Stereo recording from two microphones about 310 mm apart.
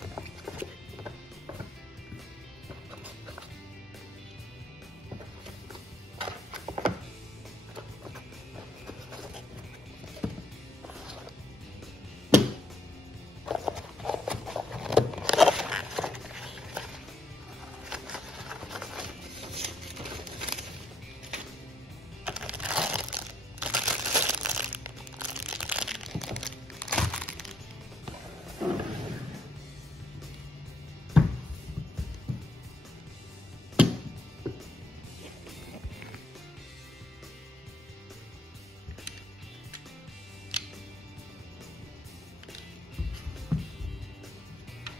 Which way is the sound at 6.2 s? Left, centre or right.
Centre.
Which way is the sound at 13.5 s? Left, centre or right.
Centre.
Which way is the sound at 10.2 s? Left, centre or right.
Centre.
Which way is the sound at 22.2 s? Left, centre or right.
Centre.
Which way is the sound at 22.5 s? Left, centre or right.
Centre.